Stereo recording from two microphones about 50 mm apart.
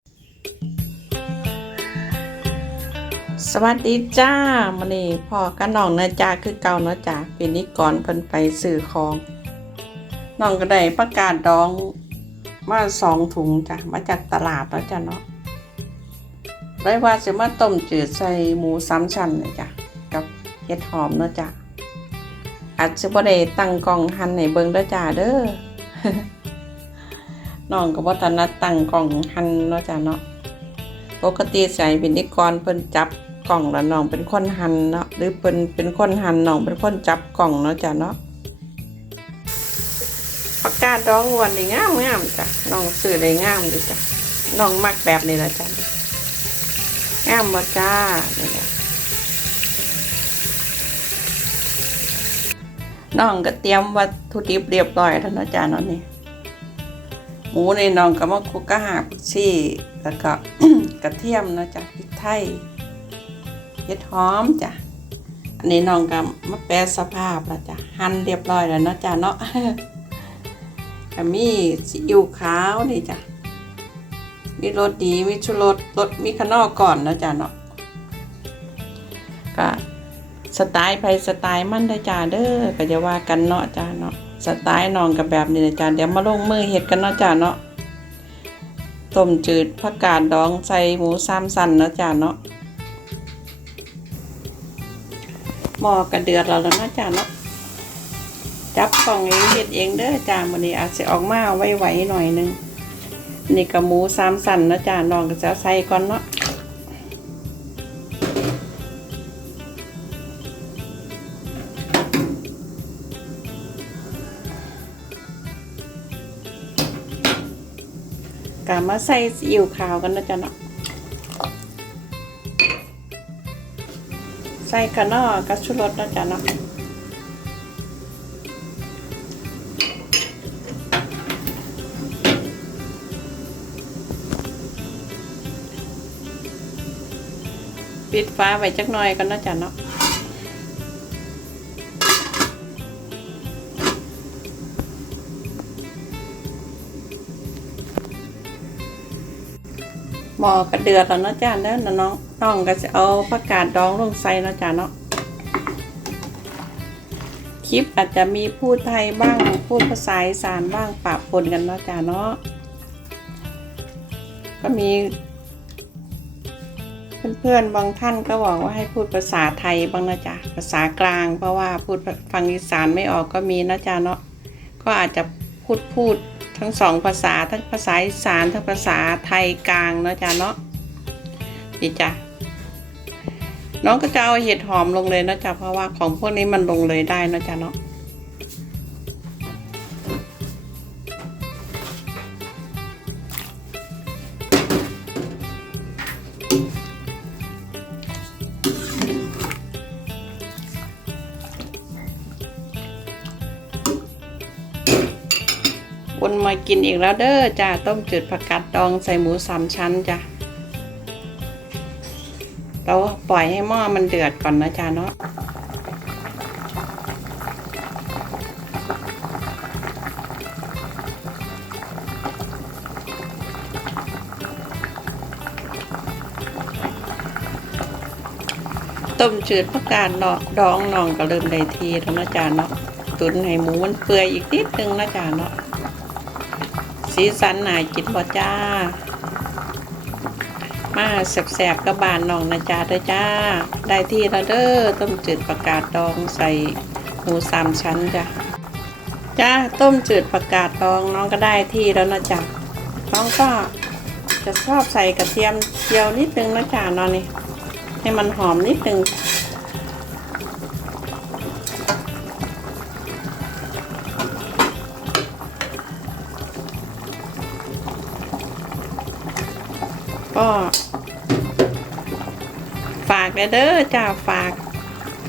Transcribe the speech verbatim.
สวัสดีจ้ามื้อนี้พ่อกับน้องนะจ้าคือเก่าเนาะจ้าปีนี้ก่อนเพิ่นไปซื้อของน้องก็ได้ผักกาดดองมาสองถุงจ้ะมาจากตลาดแล้วจ้ะเนาะได้ว่าจะมาต้มจืดใส่หมูสามชั้นเลยจ้ะกับเห็ดหอมเนาะจ้ะอาจจะบ่ได้ตั้งกล้องหั่นให้เบิ่งเด้อจ้าเด้อ น้องก็บ่ถนัดตั้งกล้องหั่นเนาะจ้ะเนาะปกติใส่พิธีกรเพิ่นจับกล่องแล้วน้องเป็นคนหั่นเนาะหรือเพิ่นเป็นคนหั่นน้องเป็นคนจับกล่องเนาะจ้ะเนาะผักกาดดองวันนี้งามๆจ้ะน้องซื้อได้งามอยู่จ้ะน้องมักแบบนี้ล่ะจ้ะงามบ่จ้านี่แหละน้องก็เตรียมวัตถุดิบเรียบร้อยแล้วเนาะจ้ะเนาะนี่หมูนี่น้องก็มาคลุกกะหากซี่แล้วก็ กระเทียมเนาะจ้ะพริกไทยเห็ดหอมจ้ะอันนี้น้องก็มาแปรสภาพแล้วจ้ะหั่นเรียบร้อยแล้วเนาะจ้ะเนาะ ก็มีซีอิ๊วขาวนี่จ้ะมีรสดีมีชูรสรสมีขนอก่อนเนาะจ้ะเนาะก็สไตล์ไผสไตล์มันได้จ้ะเด้อก็จะว่ากันเนาะจ้ะเนาะสไตล์น้องกับแบบนี้นะจ้ะเดี๋ยวมาลงมือเฮ็ดกันเนาะจ้ะเนาะต้มจืดผักกาดดองใส่หมูสามชั้นเนาะจ้ะเนาะหม้อก็เดือดแล้วเนาะจ้ะเนาะจับกล่องเองเฮ็ดเองเด้อจ้ะมื้อนี้อาจสิออกมาไวๆหน่อยนึงนี่ก็หมูสามชั้นเนาะจ้ะน้องก็จะใส่ก่อนเนาะกามาใส่ซีอิ๊วขาวกันนะจ๊ะเนาะใส่กระนอกับชูรสนะจ๊ะเนาะปิดฟ้าไว้จักหน่อยกันนะจ๊ะเนาะหม้อก็เดือดแล้วเนาะจ้าเด้อน้องน้องก็จะเอาผักกาดดองลงใส่เนาะจ้าเนาะคลิปอาจจะมีพูดไทยบ้างพูดภาษาอีสานบ้างปะปนกันเนาะจ้าเนาะก็มีเพื่อนๆบางท่านก็บอกว่าให้พูดภาษาไทยบ้างนะจ้าภาษากลางเพราะว่าพูดฟังอีสานไม่ออกก็มีนะจ้าเนาะก็อาจจะพูดพูดทั้งสองภาษาทั้งภาษาอีสานทั้งภาษาไทยกลางเนาะจ้ะเนาะนี่จ้ะน้องก็จะเอาเห็ดหอมลงเลยเนาะจ้ะเพราะว่าของพวกนี้มันลงเลยได้เนาะจ้ะเนาะวนมากินอีกแล้วเด้อจ้าต้มจืดผักกาดดองใส่หมูสามชั้นจ้ะเราปล่อยให้หม้อมันเดือดก่อนนะจ้าเนาะต้มจืดผักกาดดองน้องก็เริ่มได้ทีแล้วนะจ้าเนาะตุ๋นให้หมูมันเปื่อยอีกนิดนึงนะจ้าเนาะสีสันน่ากินบ่จ้ามาแซ่บๆกับบานน้องนะจ้าเด้อจ้าได้ที่แล้วเด้อต้มจืดผักกาดดองใส่หมูสามชั้นจ้ะจ้าต้มจืดผักกาดดองน้องก็ได้ที่แล้วนะจ้าน้องก็จะชอบใส่กระเทียมเจียวนิดนึงนะจ้าเนาะนี่ให้มันหอมนิดนึงก็ฝากเด้อจ้าฝาก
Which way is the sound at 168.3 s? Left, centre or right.
Right.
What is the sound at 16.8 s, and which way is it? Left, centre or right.
A woman's voice, centre.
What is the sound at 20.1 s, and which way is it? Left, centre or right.
Music, centre.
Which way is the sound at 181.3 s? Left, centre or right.
Centre.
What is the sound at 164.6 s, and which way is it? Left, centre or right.
Speech, right.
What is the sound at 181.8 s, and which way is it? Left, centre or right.
Speech, centre.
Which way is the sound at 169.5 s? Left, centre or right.
Centre.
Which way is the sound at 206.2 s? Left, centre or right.
Centre.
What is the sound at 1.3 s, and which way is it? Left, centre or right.
Music, centre.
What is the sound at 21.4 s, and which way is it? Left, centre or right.
Speech, centre.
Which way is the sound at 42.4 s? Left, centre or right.
Centre.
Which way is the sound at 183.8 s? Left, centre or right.
Centre.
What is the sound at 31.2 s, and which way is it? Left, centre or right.
A woman's voice, centre.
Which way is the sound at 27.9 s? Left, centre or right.
Centre.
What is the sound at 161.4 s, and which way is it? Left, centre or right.
Speech, right.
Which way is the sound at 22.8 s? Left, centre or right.
Centre.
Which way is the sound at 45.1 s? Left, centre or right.
Left.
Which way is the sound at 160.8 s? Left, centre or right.
Right.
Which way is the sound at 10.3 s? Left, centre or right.
Centre.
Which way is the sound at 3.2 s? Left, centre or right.
Centre.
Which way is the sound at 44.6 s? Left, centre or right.
Centre.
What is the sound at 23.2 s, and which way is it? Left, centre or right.
A woman's voice, centre.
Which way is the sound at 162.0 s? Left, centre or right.
Centre.